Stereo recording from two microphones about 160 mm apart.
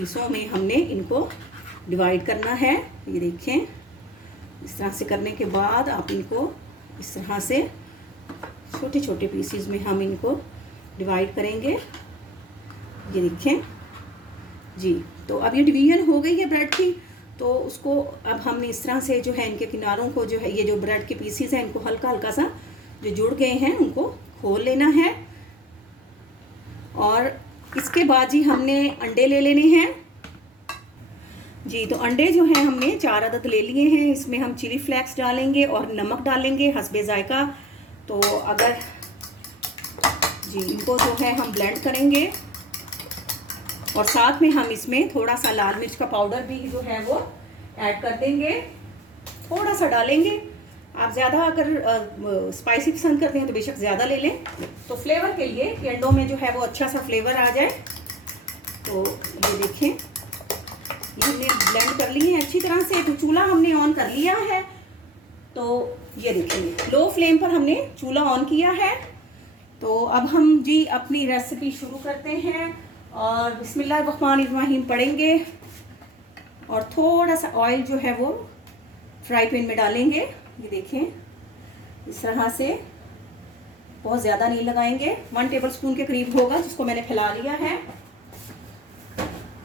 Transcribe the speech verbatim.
हिस्सों में हमने इनको डिवाइड करना है। ये देखें, इस तरह से करने के बाद आप इनको इस तरह से छोटे छोटे पीसीज में हम इनको डिवाइड करेंगे। ये देखें जी। तो अब ये डिवीजन हो गई है ब्रेड की, तो उसको अब हमने इस तरह से जो है इनके किनारों को जो है ये जो ब्रेड के पीसीज हैं इनको हल्का हल्का सा जो जुड़ गए हैं उनको खोल लेना है। और इसके बाद जी हमने अंडे ले लेने हैं जी। तो अंडे जो हैं हमने चार अदद ले लिए हैं। इसमें हम चिली फ्लेक्स डालेंगे और नमक डालेंगे हस्बे जायका। तो अगर जी इनको जो है हम ब्लेंड करेंगे और साथ में हम इसमें थोड़ा सा लाल मिर्च का पाउडर भी जो है वो ऐड कर देंगे, थोड़ा सा डालेंगे। आप ज़्यादा अगर स्पाइसी पसंद करते हैं तो बेशक ज़्यादा ले लें, तो फ्लेवर के लिए कि अंडों में जो है वो अच्छा सा फ्लेवर आ जाए। तो ये देखें, ये हमने ब्लेंड कर लिए हैं अच्छी तरह से। तो चूल्हा हमने ऑन कर लिया है। तो ये देखेंगे, लो फ्लेम पर हमने चूल्हा ऑन किया है। तो अब हम जी अपनी रेसिपी शुरू करते हैं और बिस्मिल्लाहिर्रहमानिर्रहीम पढ़ेंगे और थोड़ा सा ऑयल जो है वो फ्राई पैन में डालेंगे। ये देखें, इस तरह से, बहुत ज़्यादा नहीं लगाएंगे, वन टेबल स्पून के करीब होगा जिसको मैंने फैला लिया है।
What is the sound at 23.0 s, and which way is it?
A woman's voice, 70° left (ahead or behind).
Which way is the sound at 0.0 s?
65° left (ahead or behind).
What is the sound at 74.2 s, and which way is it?
A woman's voice, 45° left (ahead or behind).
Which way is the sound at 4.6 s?
65° left (ahead or behind).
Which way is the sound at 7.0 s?
65° left (ahead or behind).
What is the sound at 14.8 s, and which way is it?
A woman's voice, 70° left (ahead or behind).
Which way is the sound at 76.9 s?
75° left (ahead or behind).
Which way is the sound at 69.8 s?
70° left (ahead or behind).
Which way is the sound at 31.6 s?
45° left (ahead or behind).